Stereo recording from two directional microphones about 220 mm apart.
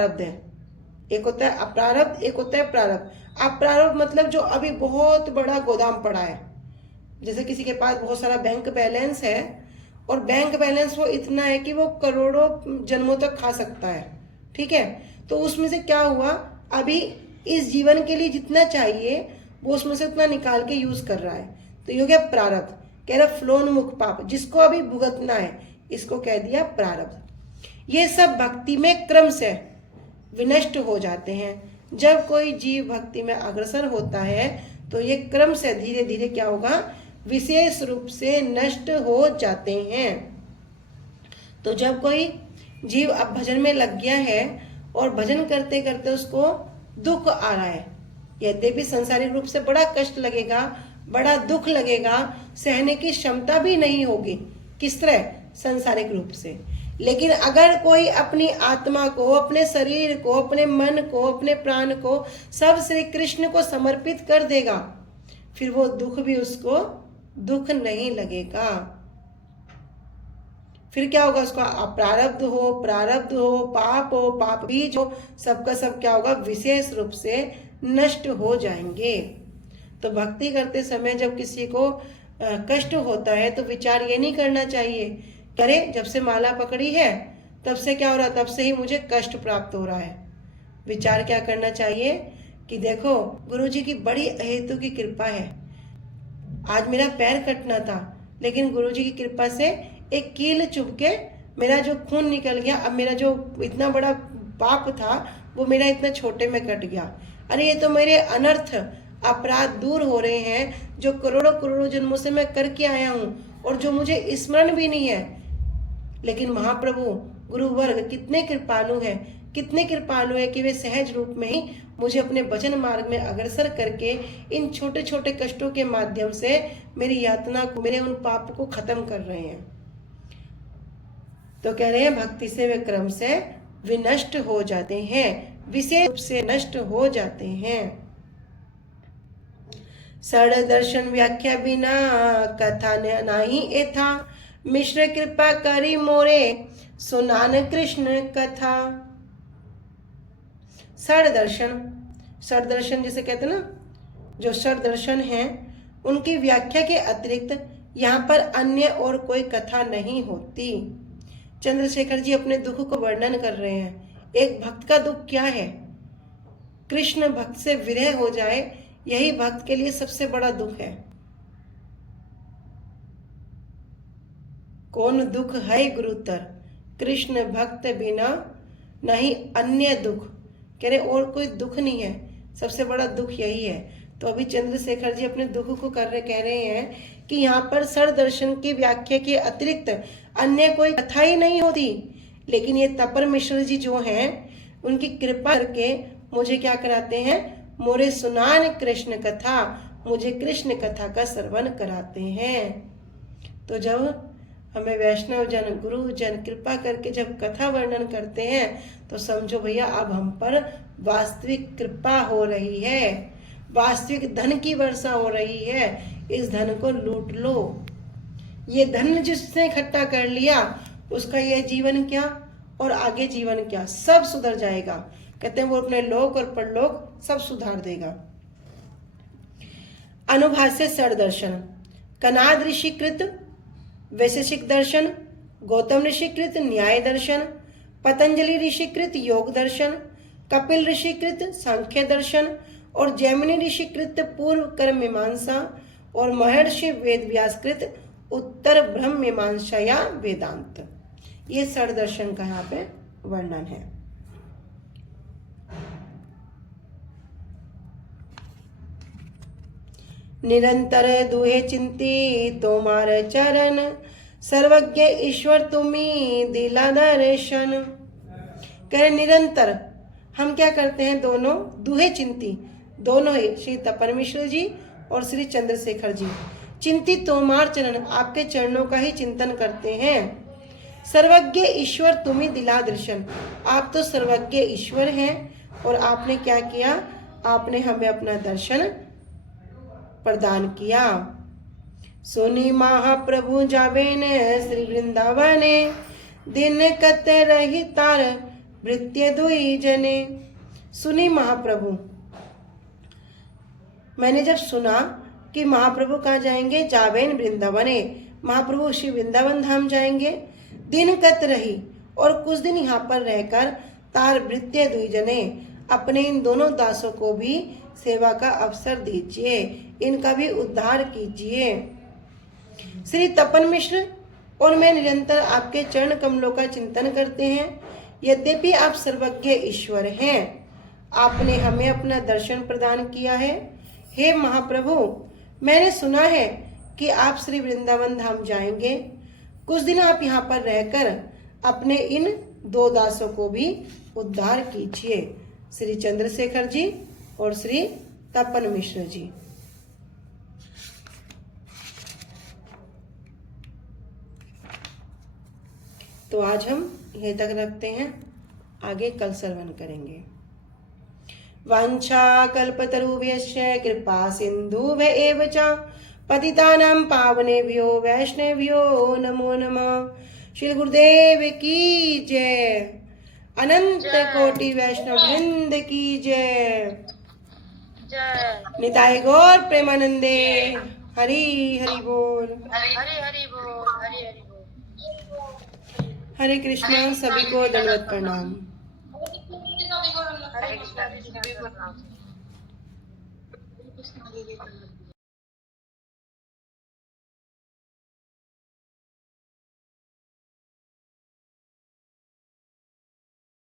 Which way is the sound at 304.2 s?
35° right (ahead or behind).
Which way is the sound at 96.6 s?
35° right (ahead or behind).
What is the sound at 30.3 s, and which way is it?
Speech, 30° right (ahead or behind).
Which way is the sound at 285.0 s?
35° right (ahead or behind).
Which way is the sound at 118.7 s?
30° right (ahead or behind).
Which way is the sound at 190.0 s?
35° right (ahead or behind).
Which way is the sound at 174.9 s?
35° right (ahead or behind).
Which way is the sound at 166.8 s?
30° right (ahead or behind).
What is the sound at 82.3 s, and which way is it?
Speech, 35° right (ahead or behind).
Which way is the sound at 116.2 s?
35° right (ahead or behind).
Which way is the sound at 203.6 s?
30° right (ahead or behind).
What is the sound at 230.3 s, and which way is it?
A woman's voice, 35° right (ahead or behind).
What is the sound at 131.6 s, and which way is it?
A woman's voice, 30° right (ahead or behind).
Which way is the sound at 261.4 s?
35° right (ahead or behind).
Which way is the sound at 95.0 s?
35° right (ahead or behind).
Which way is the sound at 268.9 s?
35° right (ahead or behind).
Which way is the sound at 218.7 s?
35° right (ahead or behind).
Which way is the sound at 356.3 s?
40° right (ahead or behind).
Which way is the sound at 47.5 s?
35° right (ahead or behind).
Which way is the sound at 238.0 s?
35° right (ahead or behind).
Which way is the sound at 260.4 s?
35° right (ahead or behind).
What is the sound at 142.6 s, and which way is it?
A woman's voice, 30° right (ahead or behind).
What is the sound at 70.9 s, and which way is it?
A woman's voice, 35° right (ahead or behind).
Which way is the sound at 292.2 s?
35° right (ahead or behind).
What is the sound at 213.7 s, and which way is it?
A woman's voice, 35° right (ahead or behind).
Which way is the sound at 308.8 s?
35° right (ahead or behind).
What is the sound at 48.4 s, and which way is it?
A woman's voice, 35° right (ahead or behind).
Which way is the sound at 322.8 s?
35° right (ahead or behind).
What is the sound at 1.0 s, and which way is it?
A man's voice, 35° right (ahead or behind).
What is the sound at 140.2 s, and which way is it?
A woman's voice, 30° right (ahead or behind).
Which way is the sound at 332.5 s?
35° right (ahead or behind).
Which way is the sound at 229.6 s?
35° right (ahead or behind).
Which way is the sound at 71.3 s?
35° right (ahead or behind).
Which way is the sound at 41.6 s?
35° right (ahead or behind).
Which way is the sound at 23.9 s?
30° right (ahead or behind).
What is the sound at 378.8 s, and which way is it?
Speech, 35° right (ahead or behind).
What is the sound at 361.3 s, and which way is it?
Speech, 30° right (ahead or behind).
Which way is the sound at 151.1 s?
35° right (ahead or behind).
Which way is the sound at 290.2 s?
35° right (ahead or behind).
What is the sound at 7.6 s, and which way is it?
A man's voice, 35° right (ahead or behind).